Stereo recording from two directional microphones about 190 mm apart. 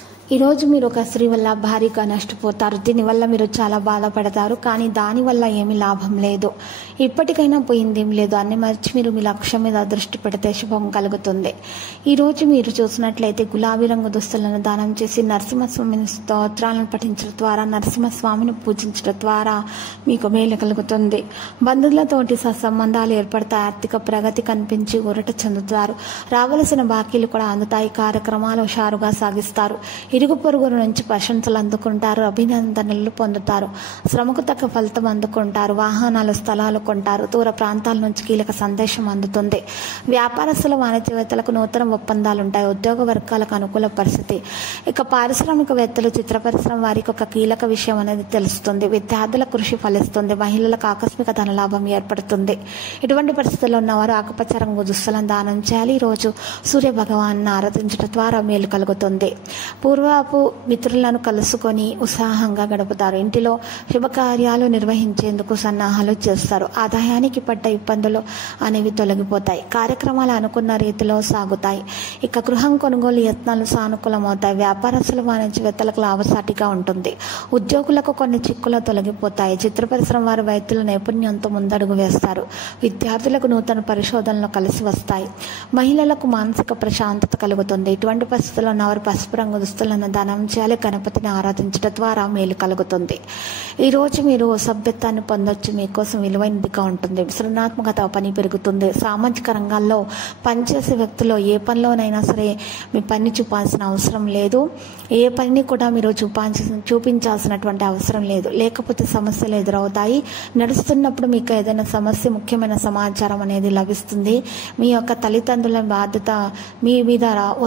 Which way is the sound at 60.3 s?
50° right (ahead or behind).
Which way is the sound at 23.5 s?
40° right (ahead or behind).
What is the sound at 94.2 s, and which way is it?
A woman's voice, 45° right (ahead or behind).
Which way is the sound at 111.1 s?
40° right (ahead or behind).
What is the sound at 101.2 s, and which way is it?
A woman's voice, 40° right (ahead or behind).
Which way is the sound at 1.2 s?
50° right (ahead or behind).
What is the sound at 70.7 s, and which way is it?
A woman's voice, 45° right (ahead or behind).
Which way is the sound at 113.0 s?
40° right (ahead or behind).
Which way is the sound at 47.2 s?
45° right (ahead or behind).